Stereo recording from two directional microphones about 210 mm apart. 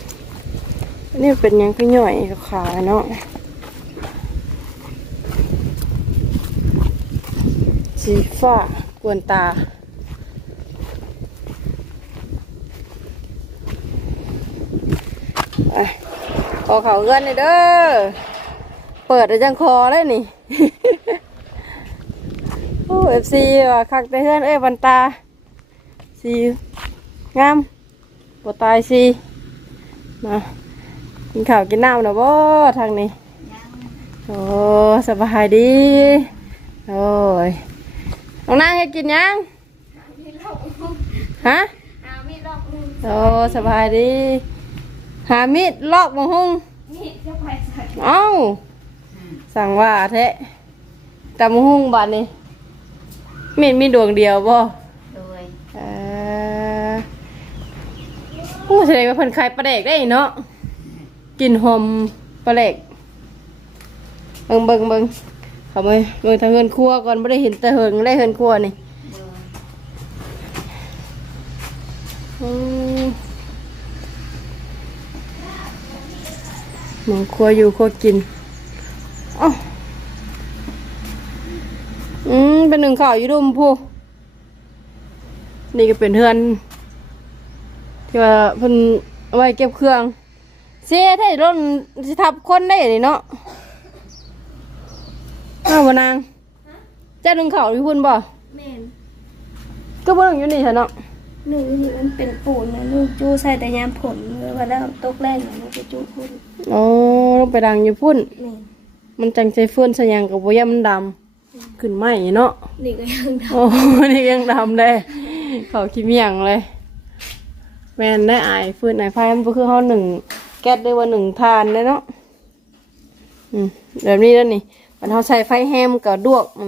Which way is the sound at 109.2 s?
25° right (ahead or behind).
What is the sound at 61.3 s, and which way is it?
A woman's voice, 10° right (ahead or behind).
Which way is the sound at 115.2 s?
25° right (ahead or behind).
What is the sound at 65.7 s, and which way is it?
Speech, 25° right (ahead or behind).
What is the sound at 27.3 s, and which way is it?
Speech, 10° right (ahead or behind).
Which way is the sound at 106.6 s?
15° right (ahead or behind).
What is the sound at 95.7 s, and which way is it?
A woman's voice, 15° right (ahead or behind).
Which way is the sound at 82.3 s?
15° right (ahead or behind).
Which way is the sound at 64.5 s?
10° right (ahead or behind).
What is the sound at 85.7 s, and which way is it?
A woman's voice, 5° right (ahead or behind).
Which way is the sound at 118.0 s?
35° right (ahead or behind).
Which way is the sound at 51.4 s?
15° right (ahead or behind).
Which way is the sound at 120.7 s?
Centre (ahead or behind).